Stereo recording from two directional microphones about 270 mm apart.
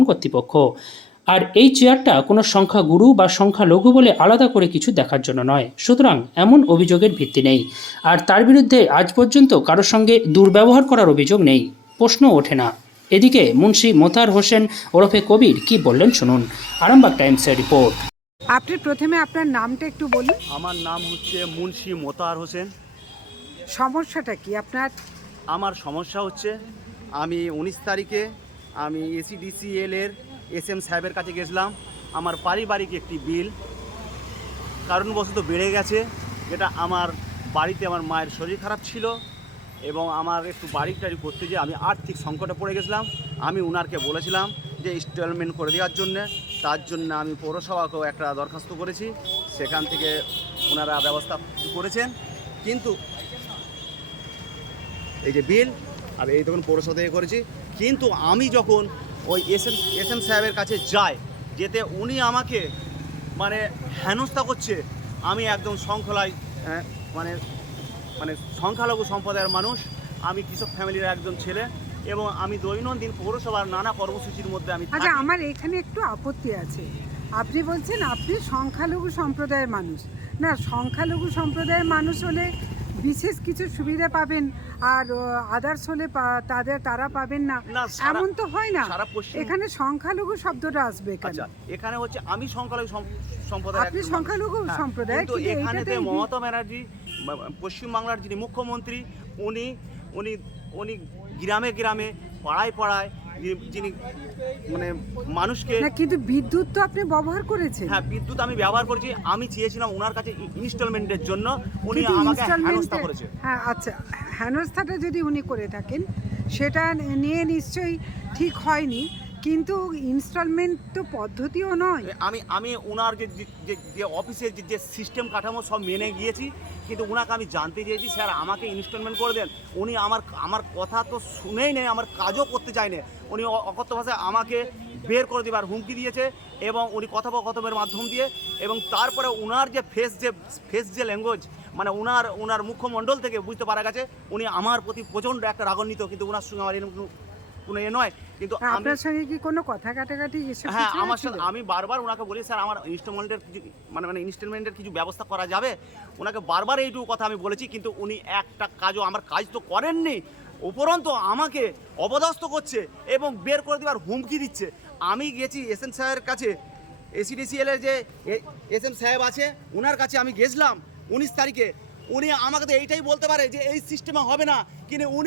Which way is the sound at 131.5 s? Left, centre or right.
Centre.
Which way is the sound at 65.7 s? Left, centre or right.
Centre.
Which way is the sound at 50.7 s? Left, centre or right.
Centre.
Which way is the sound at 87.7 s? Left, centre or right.
Centre.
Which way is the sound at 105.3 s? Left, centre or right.
Centre.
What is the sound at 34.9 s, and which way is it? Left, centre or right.
Speech, centre.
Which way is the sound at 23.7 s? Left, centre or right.
Centre.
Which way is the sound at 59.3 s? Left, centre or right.
Centre.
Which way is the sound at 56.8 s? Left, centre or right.
Right.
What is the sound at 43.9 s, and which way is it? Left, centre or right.
Speech, centre.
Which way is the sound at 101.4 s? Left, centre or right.
Centre.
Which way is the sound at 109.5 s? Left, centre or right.
Centre.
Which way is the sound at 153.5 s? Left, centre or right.
Centre.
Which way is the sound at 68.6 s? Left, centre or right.
Centre.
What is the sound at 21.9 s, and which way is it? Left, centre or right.
Speech, centre.